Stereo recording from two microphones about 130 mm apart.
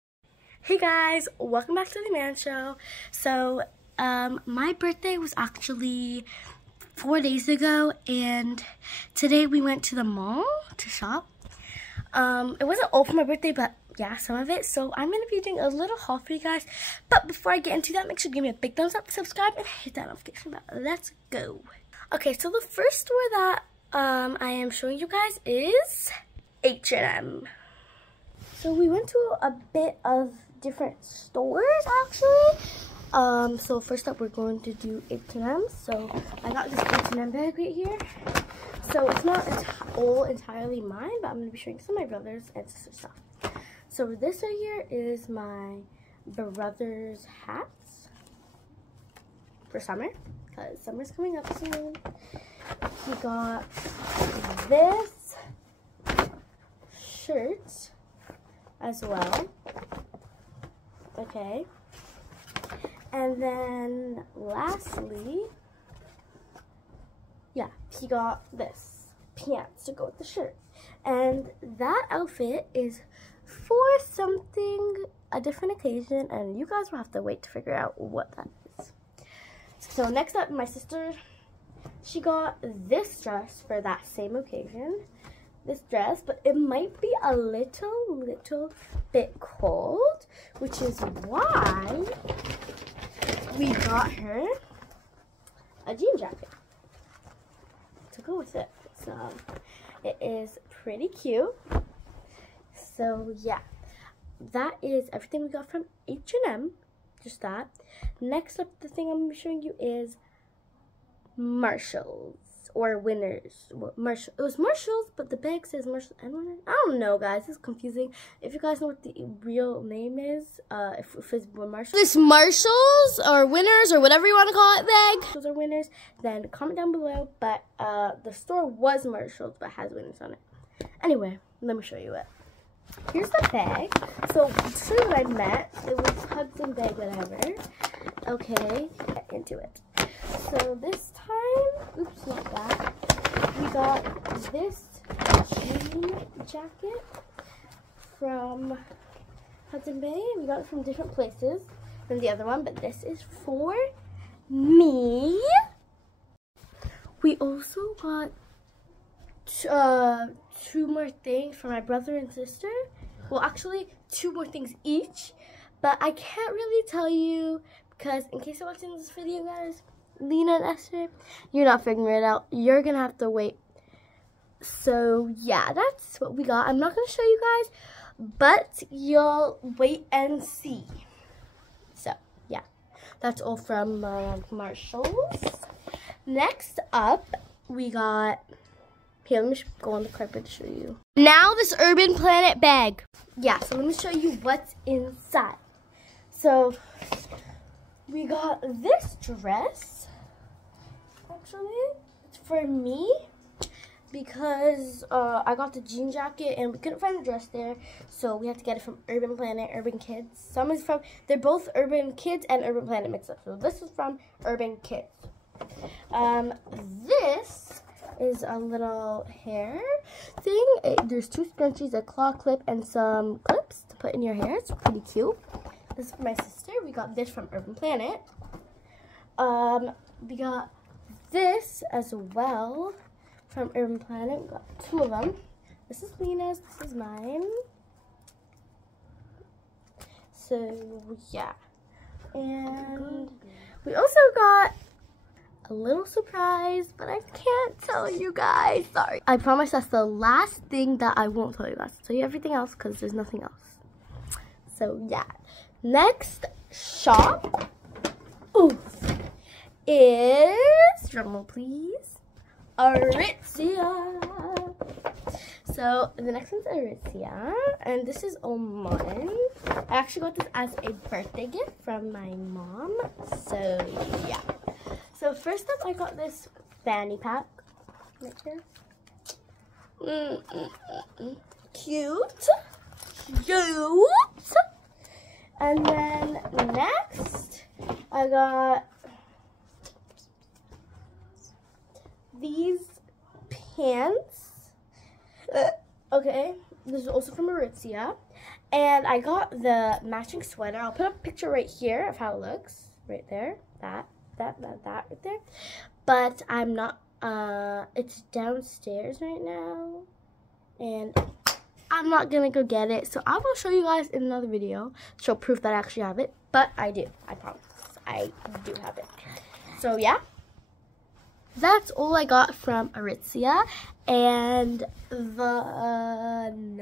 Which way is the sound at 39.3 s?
15° right (ahead or behind).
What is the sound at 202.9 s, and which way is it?
A woman's voice, 5° left (ahead or behind).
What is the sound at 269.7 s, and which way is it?
Speech, 10° left (ahead or behind).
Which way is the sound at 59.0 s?
20° right (ahead or behind).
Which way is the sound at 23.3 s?
15° left (ahead or behind).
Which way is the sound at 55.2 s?
15° left (ahead or behind).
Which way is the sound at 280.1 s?
Centre (ahead or behind).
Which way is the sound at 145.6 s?
60° right (ahead or behind).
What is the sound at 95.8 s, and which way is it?
Speech, 10° left (ahead or behind).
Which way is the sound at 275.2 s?
5° left (ahead or behind).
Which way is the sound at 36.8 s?
10° right (ahead or behind).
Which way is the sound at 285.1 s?
10° right (ahead or behind).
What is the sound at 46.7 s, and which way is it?
Speech, 10° left (ahead or behind).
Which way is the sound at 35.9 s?
45° right (ahead or behind).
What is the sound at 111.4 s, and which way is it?
Speech, 5° left (ahead or behind).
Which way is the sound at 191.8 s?
Centre (ahead or behind).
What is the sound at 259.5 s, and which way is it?
Speech, 5° right (ahead or behind).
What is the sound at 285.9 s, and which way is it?
Speech, 10° right (ahead or behind).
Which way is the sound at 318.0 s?
Centre (ahead or behind).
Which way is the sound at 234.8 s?
35° right (ahead or behind).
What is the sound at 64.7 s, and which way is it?
Speech, 20° right (ahead or behind).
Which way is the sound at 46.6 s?
15° left (ahead or behind).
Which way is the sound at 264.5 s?
25° right (ahead or behind).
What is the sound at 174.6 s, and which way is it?
A woman's voice, 15° left (ahead or behind).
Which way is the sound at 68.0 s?
5° left (ahead or behind).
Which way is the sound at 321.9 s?
10° left (ahead or behind).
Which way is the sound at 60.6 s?
Centre (ahead or behind).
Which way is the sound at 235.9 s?
5° left (ahead or behind).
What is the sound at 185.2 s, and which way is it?
Speech, 60° right (ahead or behind).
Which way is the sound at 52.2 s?
5° left (ahead or behind).